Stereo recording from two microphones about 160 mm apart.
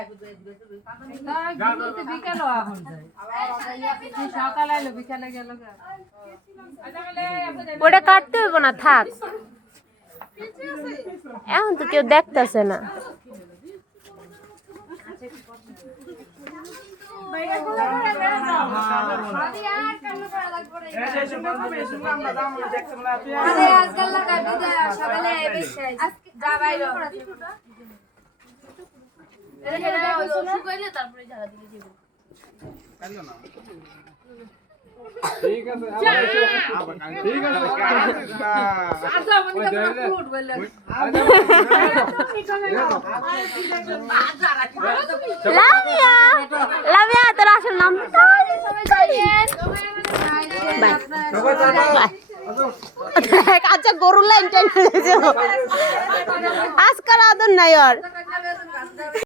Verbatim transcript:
বিকেল সকালে এলো বিকেলে গেল ওটা কাটতে হইব না থাক এখন তো কেউ দেখতেছে না ঠিক আছে ঠিক আছে আচ্ছা মনে করে ফুট বলে লাভিয়া লাভিয়া তোর আসল নাম সবাই যাইয়েন বাই বাই আচ্ছা গরু লাইন টাইম হয়েছে আজকাল আদর নাই আর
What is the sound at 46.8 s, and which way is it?
Speech, 10° left (ahead or behind).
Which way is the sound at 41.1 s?
35° left (ahead or behind).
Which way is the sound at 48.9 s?
15° left (ahead or behind).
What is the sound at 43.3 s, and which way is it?
A child's voice, 35° left (ahead or behind).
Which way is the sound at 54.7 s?
15° left (ahead or behind).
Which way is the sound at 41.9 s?
25° left (ahead or behind).